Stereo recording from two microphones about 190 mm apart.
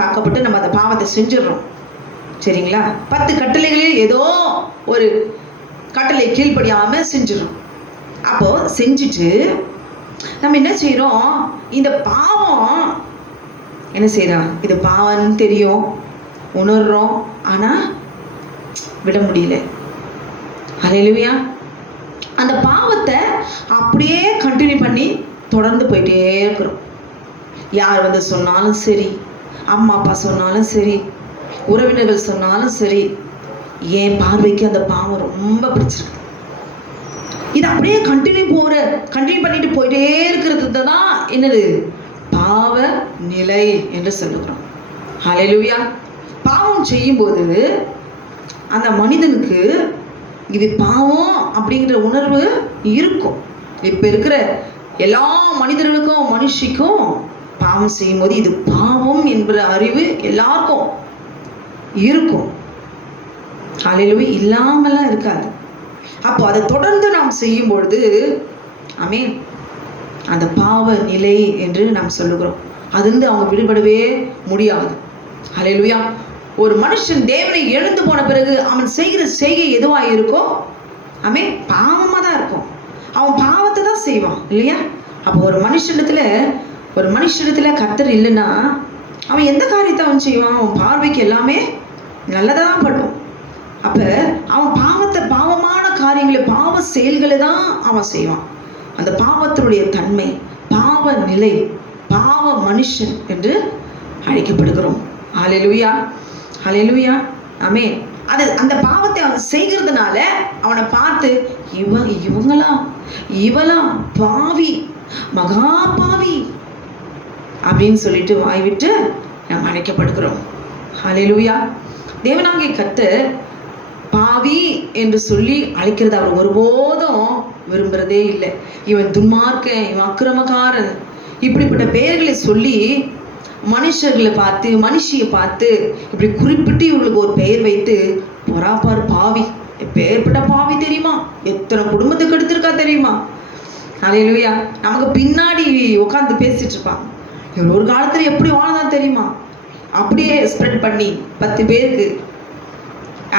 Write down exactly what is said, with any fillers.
ஆக்கப்பட்டு நம்ம அந்த பாவத்தை செஞ்சிடறோம். சரிங்களா? பத்து கட்டளைகளில் ஏதோ ஒரு கட்டளை கீழ்ப்படியாமல் செஞ்சிடறோம். அப்போது செஞ்சுட்டு நம்ம என்ன செய்கிறோம்? இந்த பாவம் என்ன செய்கிறோம்? இது பாவம்னு தெரியும், உணர்றோம், ஆனால் விட முடியல. அல்லேலூயா. அந்த பாவத்தை அப்படியே கண்டினியூ பண்ணி தொடர்ந்து போயிட்டே இருக்கிறோம். யார் வந்து சொன்னாலும் சரி, அம்மா அப்பா சொன்னாலும் சரி, உறவினர்கள் சொன்னாலும் சரி, என் பார்வைக்கு அந்த பாவம் ரொம்ப பிடிச்சிருக்கு. இது அப்படியே கண்டினியூ போகிற கண்டினியூ பண்ணிட்டு போயிட்டே இருக்கிறது தான் என்னது? பாவ நிலை என்று சொல்லுகிறோம். ஹல்லேலூயா. பாவம் செய்யும்போது அந்த மனிதனுக்கு இது பாவம் அப்படிங்கிற உணர்வு இருக்கும். இப்போ இருக்கிற எல்லா மனிதர்களுக்கும் மனுஷிக்கும் பாவம் செய்யும்போது இது பாவம் என்கிற அறிவு எல்லாருக்கும் இருக்கும். ஹல்லேலூயா. இல்லாமலாம் இருக்காது. அப்போ அதை தொடர்ந்து நாம் செய்யும் பொழுது ஆமென், அந்த பாவ நிலை என்று நாம் சொல்லுகிறோம். அது வந்து அவங்க விடுபடவே முடியாது. ஹல்லேலூயா. ஒரு மனுஷன் தேவனை எழுந்து போன பிறகு அவன் செய்கிற செய்கை எதுவாக இருக்கும்? ஆமென், பாவமாக தான் இருக்கும். அவன் பாவத்தை தான் செய்வான் இல்லையா? அப்போ ஒரு மனுஷனிடத்துல ஒரு மனுஷனிடத்துல கர்த்தர் இல்லைன்னா அவன் எந்த காரியத்தை அவன் செய்வான்? அவன் பார்வைக்கு எல்லாமே நல்லதாக தான் பண்ணும். அப்போ அவன் பாவத்தை பாவமான காரியங்களை பாவ செயல்களை தான் அவன் செய்வான். அந்த பாவத்தினுடைய தன்மை பாவ நிலை, பாவ மனுஷன் என்று அழைக்கப்படுகிறோம். ஹல்லேலூயா, ஹல்லேலூயா, ஆமென். அது அந்த பாவத்தை அவன் செய்கிறதுனால அவனை பார்த்து இவ இவங்களா இவளா பாவி, மகா பாவி அப்படின்னு சொல்லிட்டு வாய்விட்டு நாம் அழைக்கப்படுகிறோம். ஹல்லேலூயா. தேவனாகிய கர்த்தர் பாவி என்று சொல்லி அழைக்கிறது அவர் ஒருபோதும் விரும்புகிறதே இல்லை. இவன் துன்மார்க்கன், இவன் அக்கிரமக்காரன், இப்படிப்பட்ட பெயர்களை சொல்லி மனுஷர்களை பார்த்து மனுஷியை பார்த்து இப்படி குறிப்பிட்டு இவங்களுக்கு ஒரு பெயர் வைத்து பொறாப்பார் பாவி, பெயர்பட்ட பாவி தெரியுமா, எத்தனை குடும்பத்துக்கு எடுத்திருக்கா தெரியுமா? ஹல்லேலூயா. நமக்கு பின்னாடி உட்காந்து பேசிட்டு இருப்பாங்க, இவன் ஒரு காலத்துல எப்படி வாழ்ந்தா தெரியுமா, அப்படியே ஸ்ப்ரெட் பண்ணி பத்து பேருக்கு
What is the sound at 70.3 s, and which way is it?
A woman's voice, 55° right (ahead or behind).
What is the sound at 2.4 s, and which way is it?
A woman's voice, 55° right (ahead or behind).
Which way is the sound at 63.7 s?
55° right (ahead or behind).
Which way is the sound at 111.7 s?
55° right (ahead or behind).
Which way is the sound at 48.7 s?
55° right (ahead or behind).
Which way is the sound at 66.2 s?
55° right (ahead or behind).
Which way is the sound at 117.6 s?
55° right (ahead or behind).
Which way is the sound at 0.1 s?
55° right (ahead or behind).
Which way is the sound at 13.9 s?
55° right (ahead or behind).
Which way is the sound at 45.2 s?
55° right (ahead or behind).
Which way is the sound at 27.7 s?
55° right (ahead or behind).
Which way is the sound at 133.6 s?
55° right (ahead or behind).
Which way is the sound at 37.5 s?
55° right (ahead or behind).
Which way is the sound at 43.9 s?
55° right (ahead or behind).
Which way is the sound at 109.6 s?
55° right (ahead or behind).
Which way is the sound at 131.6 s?
55° right (ahead or behind).